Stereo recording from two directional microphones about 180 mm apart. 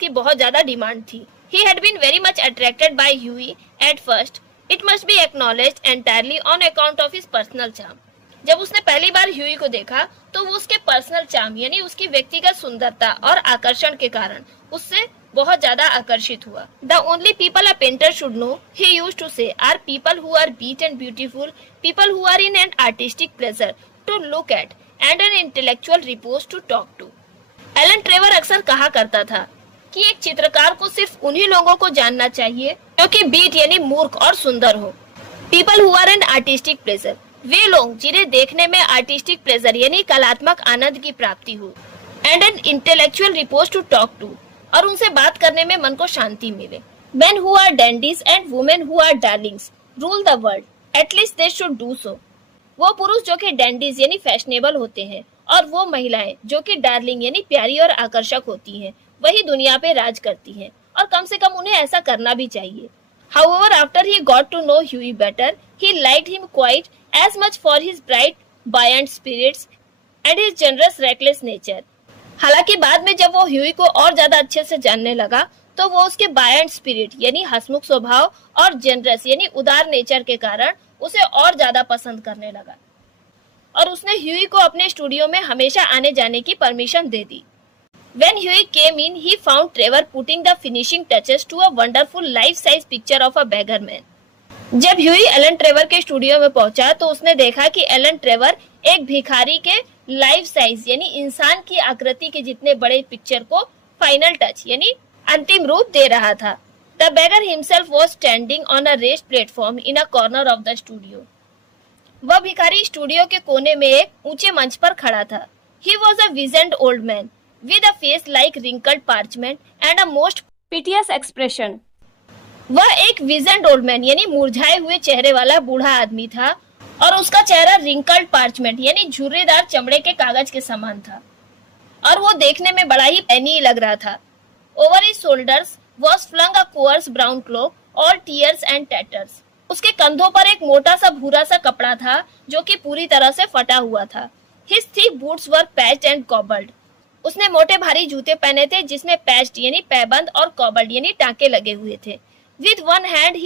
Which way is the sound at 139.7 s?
40° right (ahead or behind).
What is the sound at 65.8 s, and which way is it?
A woman's voice, 35° right (ahead or behind).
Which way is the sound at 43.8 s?
50° right (ahead or behind).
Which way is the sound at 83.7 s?
45° right (ahead or behind).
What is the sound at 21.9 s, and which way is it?
A woman's voice, 50° right (ahead or behind).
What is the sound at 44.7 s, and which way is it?
A woman's voice, 45° right (ahead or behind).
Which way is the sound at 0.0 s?
50° right (ahead or behind).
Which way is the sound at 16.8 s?
45° right (ahead or behind).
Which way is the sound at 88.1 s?
45° right (ahead or behind).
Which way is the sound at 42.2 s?
40° right (ahead or behind).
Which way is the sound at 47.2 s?
30° right (ahead or behind).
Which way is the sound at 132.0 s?
45° right (ahead or behind).